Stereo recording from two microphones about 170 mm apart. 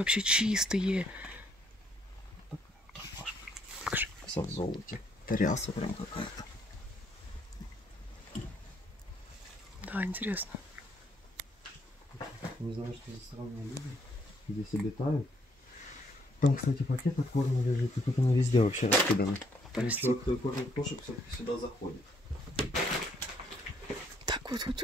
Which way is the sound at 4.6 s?
30° left (ahead or behind).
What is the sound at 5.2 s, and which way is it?
Speech, 55° left (ahead or behind).